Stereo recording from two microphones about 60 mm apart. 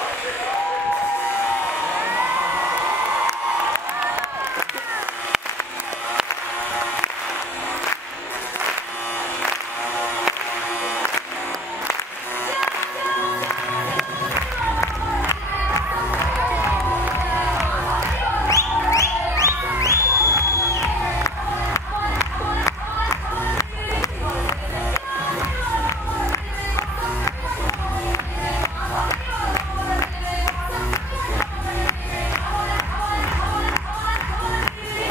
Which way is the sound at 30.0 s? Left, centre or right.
Left.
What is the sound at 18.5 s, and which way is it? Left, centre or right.
Music, left.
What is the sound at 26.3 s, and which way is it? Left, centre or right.
Music, left.